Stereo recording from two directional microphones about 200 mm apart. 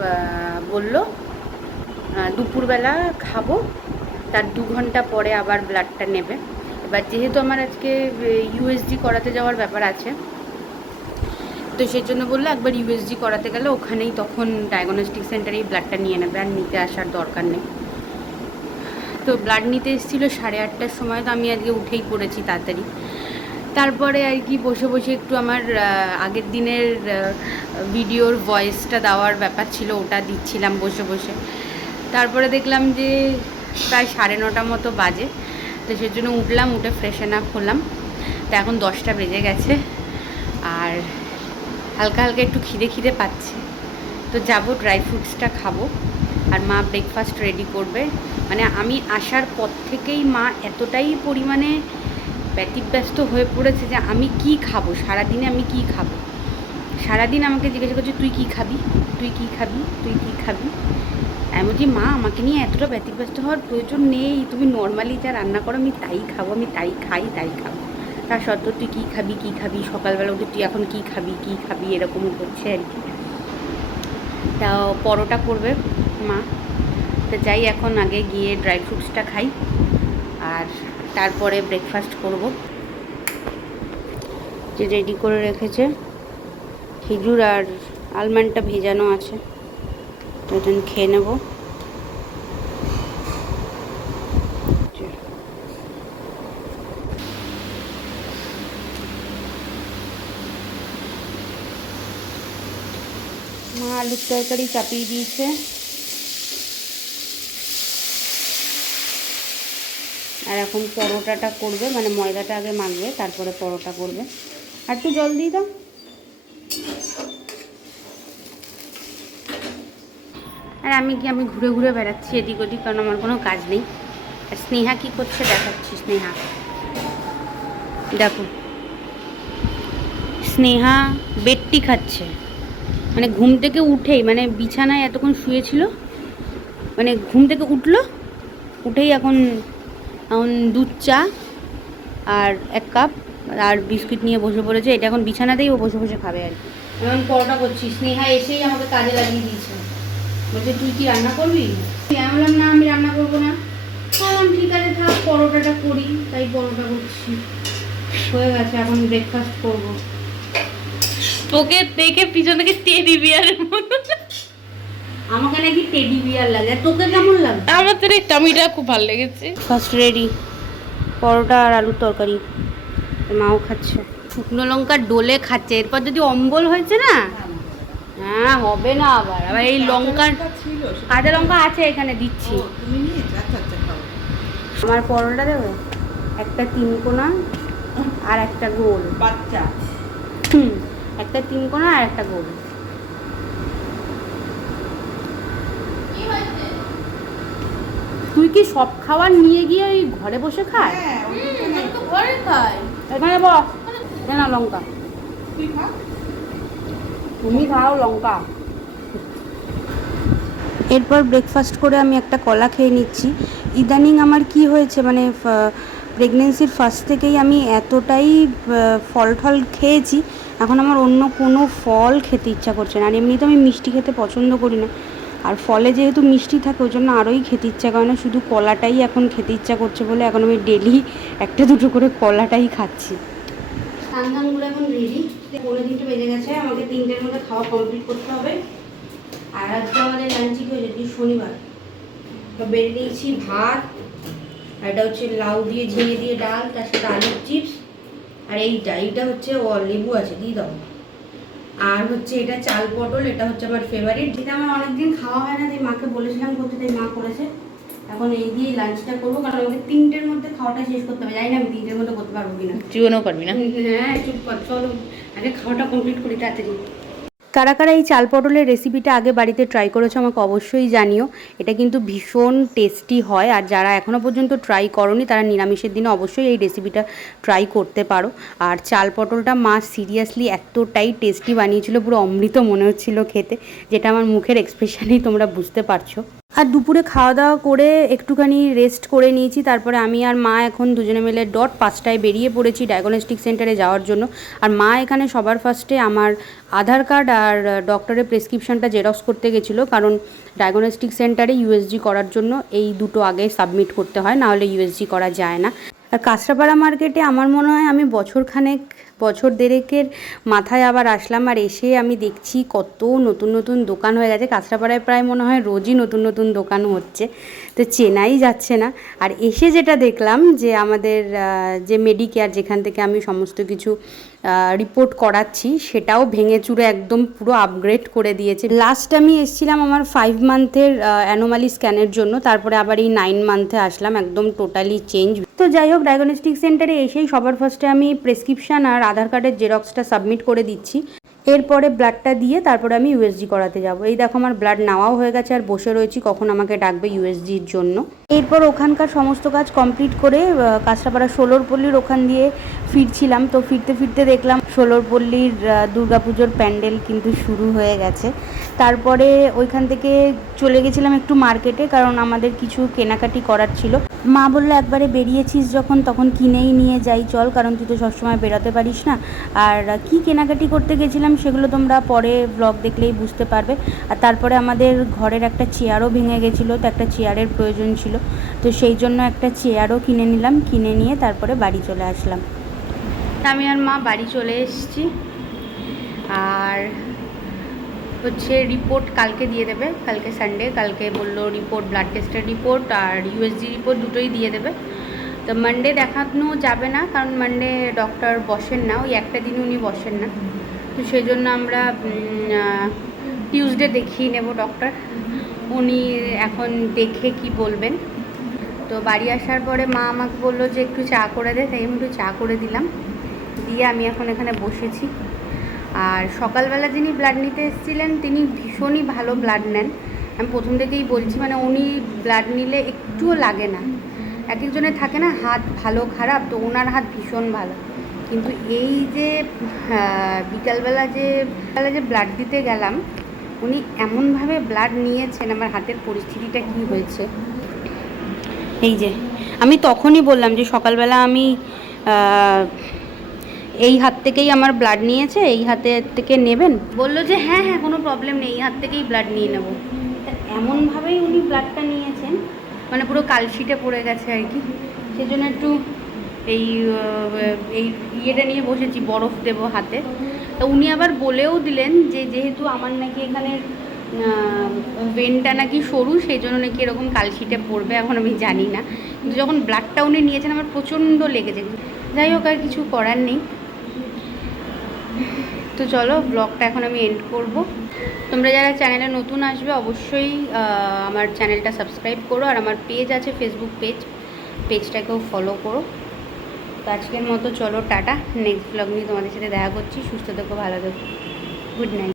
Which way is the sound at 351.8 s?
10° right (ahead or behind).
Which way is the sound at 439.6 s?
Centre (ahead or behind).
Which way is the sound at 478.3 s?
20° left (ahead or behind).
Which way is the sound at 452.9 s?
15° left (ahead or behind).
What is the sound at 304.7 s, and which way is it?
Speech, centre (ahead or behind).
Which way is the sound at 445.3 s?
15° left (ahead or behind).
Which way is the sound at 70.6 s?
5° left (ahead or behind).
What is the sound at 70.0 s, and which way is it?
Speech, 5° left (ahead or behind).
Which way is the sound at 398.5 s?
20° left (ahead or behind).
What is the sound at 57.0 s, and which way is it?
Speech, 5° left (ahead or behind).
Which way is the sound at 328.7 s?
15° right (ahead or behind).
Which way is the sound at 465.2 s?
15° left (ahead or behind).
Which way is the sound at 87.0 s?
5° left (ahead or behind).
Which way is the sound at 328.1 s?
Centre (ahead or behind).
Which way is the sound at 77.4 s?
5° left (ahead or behind).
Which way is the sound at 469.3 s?
15° left (ahead or behind).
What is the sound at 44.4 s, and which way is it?
A woman's voice, centre (ahead or behind).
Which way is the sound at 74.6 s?
10° left (ahead or behind).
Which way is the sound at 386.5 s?
15° left (ahead or behind).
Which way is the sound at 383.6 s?
15° left (ahead or behind).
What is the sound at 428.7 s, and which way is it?
Speech, 15° left (ahead or behind).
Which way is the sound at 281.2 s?
Centre (ahead or behind).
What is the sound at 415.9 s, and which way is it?
A woman's voice, 15° left (ahead or behind).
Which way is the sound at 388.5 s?
15° left (ahead or behind).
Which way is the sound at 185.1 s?
10° left (ahead or behind).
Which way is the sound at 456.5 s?
10° left (ahead or behind).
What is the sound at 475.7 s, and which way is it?
A woman's voice, 15° left (ahead or behind).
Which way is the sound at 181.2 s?
10° left (ahead or behind).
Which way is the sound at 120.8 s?
15° left (ahead or behind).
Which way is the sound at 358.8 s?
10° right (ahead or behind).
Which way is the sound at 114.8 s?
Centre (ahead or behind).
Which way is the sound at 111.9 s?
Centre (ahead or behind).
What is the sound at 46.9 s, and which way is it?
Speech, centre (ahead or behind).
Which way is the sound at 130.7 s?
Centre (ahead or behind).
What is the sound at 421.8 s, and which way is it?
A woman's voice, 15° left (ahead or behind).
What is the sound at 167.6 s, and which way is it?
A woman's voice, 10° left (ahead or behind).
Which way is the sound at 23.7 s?
5° left (ahead or behind).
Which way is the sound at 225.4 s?
10° right (ahead or behind).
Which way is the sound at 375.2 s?
10° right (ahead or behind).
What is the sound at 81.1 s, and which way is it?
Speech, centre (ahead or behind).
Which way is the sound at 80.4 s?
15° left (ahead or behind).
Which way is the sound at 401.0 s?
25° left (ahead or behind).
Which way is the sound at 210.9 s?
20° right (ahead or behind).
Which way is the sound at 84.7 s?
5° left (ahead or behind).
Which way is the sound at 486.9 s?
20° left (ahead or behind).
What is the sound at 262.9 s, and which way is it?
A woman's voice, centre (ahead or behind).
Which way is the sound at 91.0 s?
Centre (ahead or behind).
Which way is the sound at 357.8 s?
20° right (ahead or behind).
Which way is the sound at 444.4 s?
10° left (ahead or behind).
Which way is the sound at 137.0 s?
5° left (ahead or behind).